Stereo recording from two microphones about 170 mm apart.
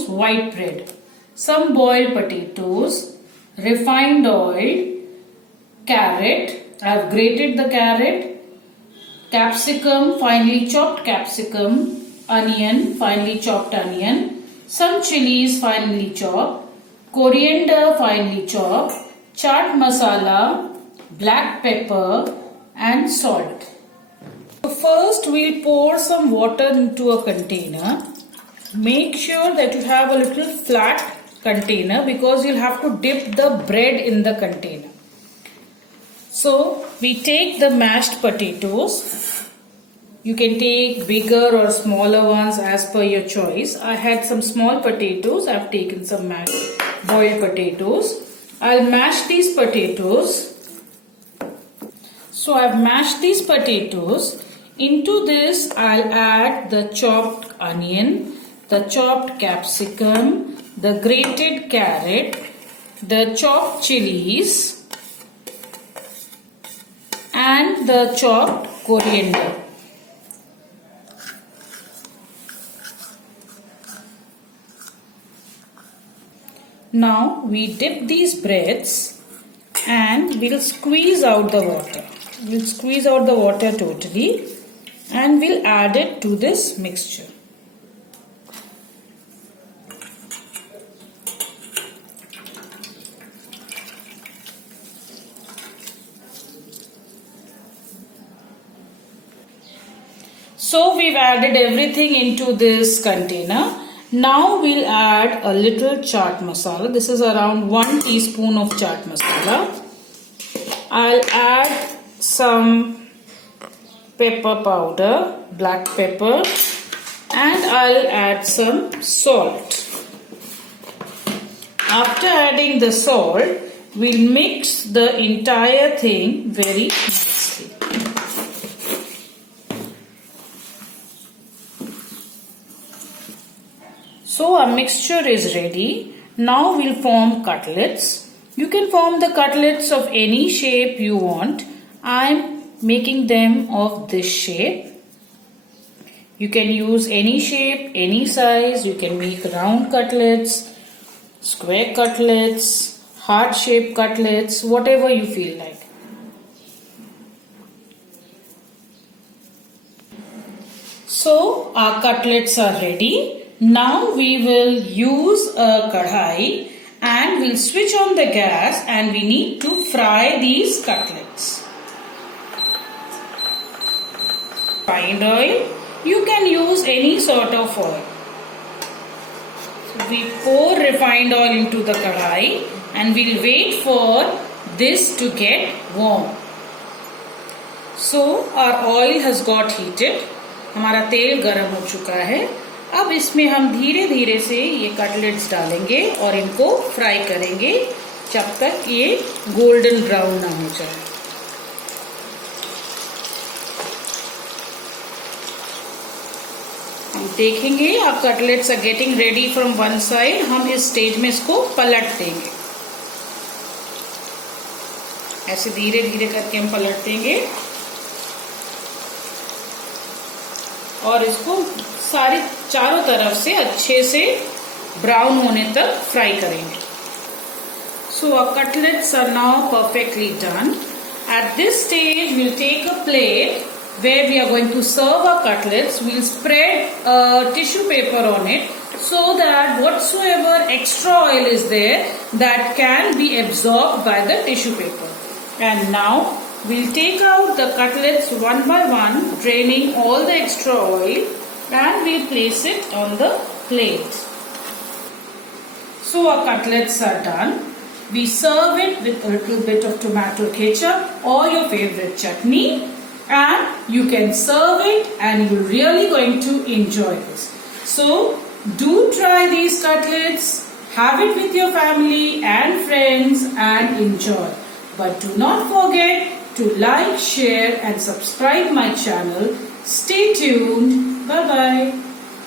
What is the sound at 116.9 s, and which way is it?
Cutlery, 20° left (ahead or behind).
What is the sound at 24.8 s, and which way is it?
A woman's voice, 75° left (ahead or behind).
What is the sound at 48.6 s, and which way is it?
A woman's voice, 65° left (ahead or behind).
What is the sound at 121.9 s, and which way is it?
A woman's voice, 30° left (ahead or behind).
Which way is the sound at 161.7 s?
40° left (ahead or behind).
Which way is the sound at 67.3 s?
75° left (ahead or behind).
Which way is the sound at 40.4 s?
70° left (ahead or behind).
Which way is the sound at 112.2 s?
20° left (ahead or behind).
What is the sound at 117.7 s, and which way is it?
A woman's voice, 25° left (ahead or behind).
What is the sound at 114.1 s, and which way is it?
A woman's voice, 20° left (ahead or behind).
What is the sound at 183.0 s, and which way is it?
A woman's voice, 65° left (ahead or behind).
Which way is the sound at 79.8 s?
65° left (ahead or behind).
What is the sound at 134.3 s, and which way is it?
Speech, 10° left (ahead or behind).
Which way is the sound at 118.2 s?
50° left (ahead or behind).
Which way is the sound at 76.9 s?
70° left (ahead or behind).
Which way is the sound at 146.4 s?
15° left (ahead or behind).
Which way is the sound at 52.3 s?
80° left.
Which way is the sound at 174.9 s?
60° left (ahead or behind).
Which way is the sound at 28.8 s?
85° left.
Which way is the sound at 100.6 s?
Centre (ahead or behind).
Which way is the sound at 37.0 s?
55° left (ahead or behind).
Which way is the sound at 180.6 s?
65° left (ahead or behind).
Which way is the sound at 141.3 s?
10° left (ahead or behind).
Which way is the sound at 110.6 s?
30° left (ahead or behind).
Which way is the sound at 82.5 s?
60° left (ahead or behind).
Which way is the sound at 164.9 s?
60° left (ahead or behind).